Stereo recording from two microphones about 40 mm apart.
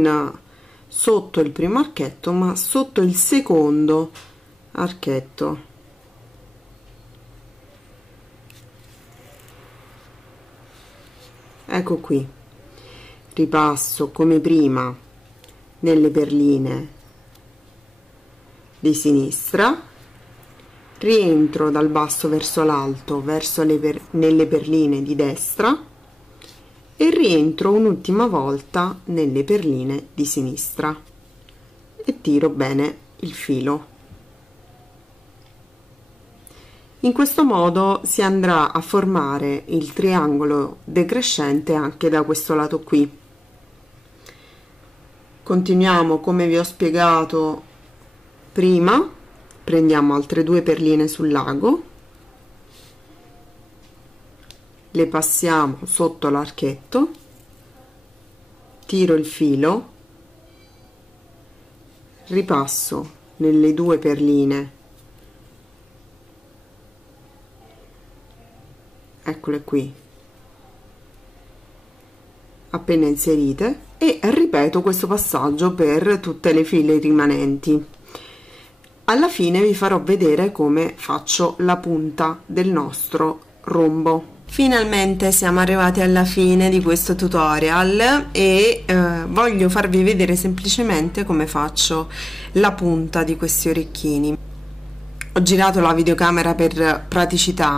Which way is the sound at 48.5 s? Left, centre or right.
Centre.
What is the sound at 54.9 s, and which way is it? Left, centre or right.
Speech, centre.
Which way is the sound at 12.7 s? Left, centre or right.
Centre.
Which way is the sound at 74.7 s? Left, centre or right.
Centre.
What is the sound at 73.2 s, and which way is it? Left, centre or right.
A woman's voice, centre.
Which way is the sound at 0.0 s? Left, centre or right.
Centre.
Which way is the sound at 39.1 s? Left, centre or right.
Centre.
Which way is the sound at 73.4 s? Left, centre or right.
Centre.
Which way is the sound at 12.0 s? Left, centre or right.
Centre.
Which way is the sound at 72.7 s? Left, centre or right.
Centre.